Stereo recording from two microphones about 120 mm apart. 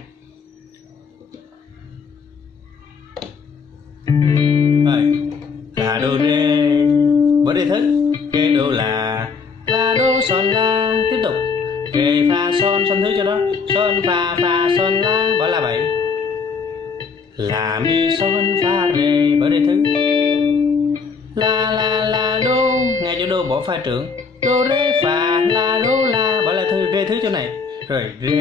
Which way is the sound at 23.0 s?
40° right (ahead or behind).